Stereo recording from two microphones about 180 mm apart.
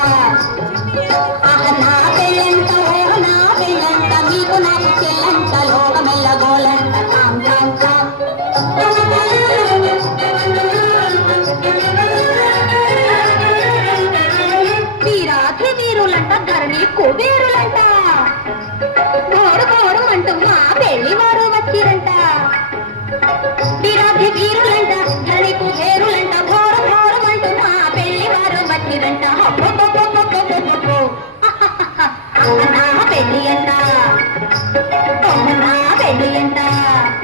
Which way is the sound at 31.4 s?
40° right (ahead or behind).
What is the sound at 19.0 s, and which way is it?
Music, 45° right (ahead or behind).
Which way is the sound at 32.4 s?
40° right (ahead or behind).